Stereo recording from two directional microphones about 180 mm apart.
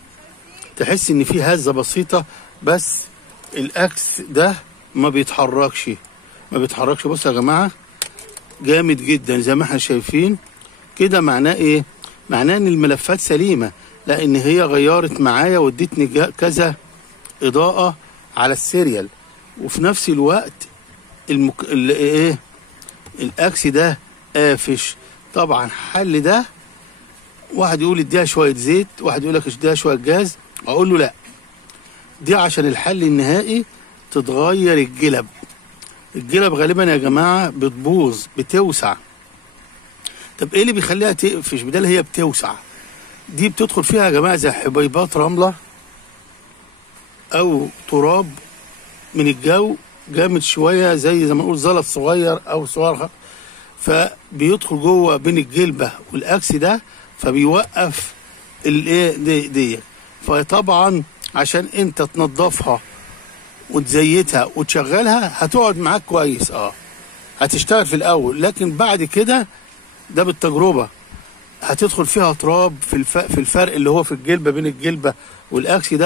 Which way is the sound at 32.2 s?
45° left (ahead or behind).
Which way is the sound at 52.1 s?
20° left (ahead or behind).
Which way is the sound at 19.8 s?
55° left (ahead or behind).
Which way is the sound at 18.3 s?
25° left (ahead or behind).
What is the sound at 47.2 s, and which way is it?
A man's voice, 50° left (ahead or behind).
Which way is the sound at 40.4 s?
45° left (ahead or behind).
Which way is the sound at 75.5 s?
40° left (ahead or behind).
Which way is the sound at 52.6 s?
35° left (ahead or behind).